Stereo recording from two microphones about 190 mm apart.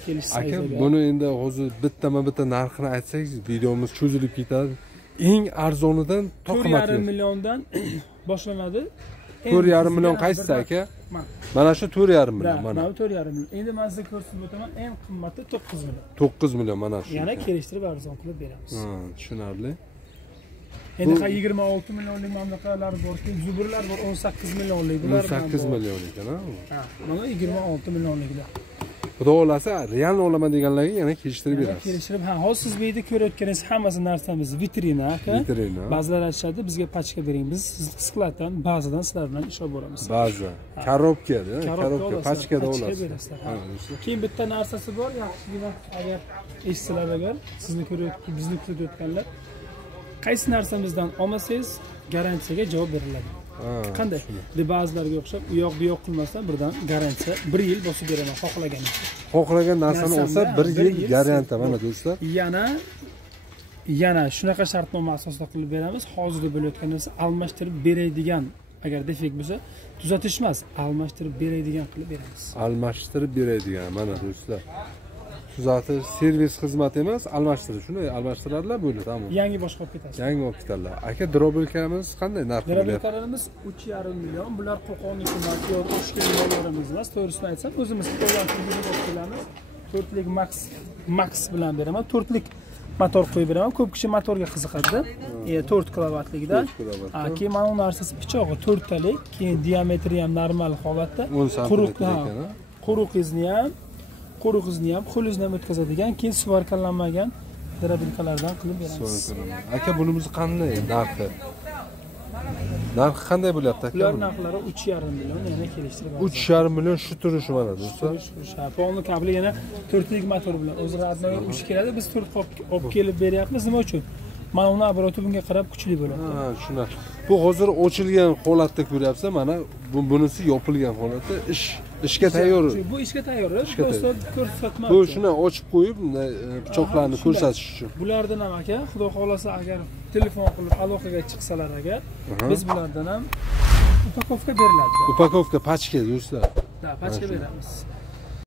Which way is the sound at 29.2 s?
5° right (ahead or behind).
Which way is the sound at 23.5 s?
55° left (ahead or behind).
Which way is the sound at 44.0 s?
30° left (ahead or behind).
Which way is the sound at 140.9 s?
50° left (ahead or behind).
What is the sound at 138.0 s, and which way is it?
Speech, 35° left (ahead or behind).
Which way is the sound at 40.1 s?
10° right (ahead or behind).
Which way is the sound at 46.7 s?
50° right (ahead or behind).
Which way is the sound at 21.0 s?
45° left (ahead or behind).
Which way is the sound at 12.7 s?
70° left (ahead or behind).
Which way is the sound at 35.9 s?
35° left (ahead or behind).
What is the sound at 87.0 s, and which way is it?
Speech, 60° left (ahead or behind).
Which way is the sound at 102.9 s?
20° left (ahead or behind).